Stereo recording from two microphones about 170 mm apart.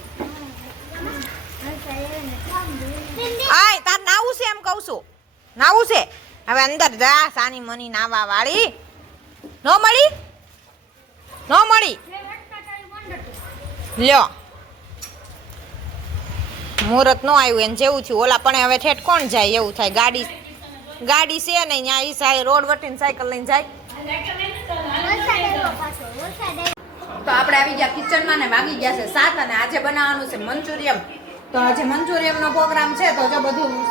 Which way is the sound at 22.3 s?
30° right (ahead or behind).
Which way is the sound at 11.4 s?
Centre (ahead or behind).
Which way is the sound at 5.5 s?
5° left (ahead or behind).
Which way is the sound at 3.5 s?
5° left (ahead or behind).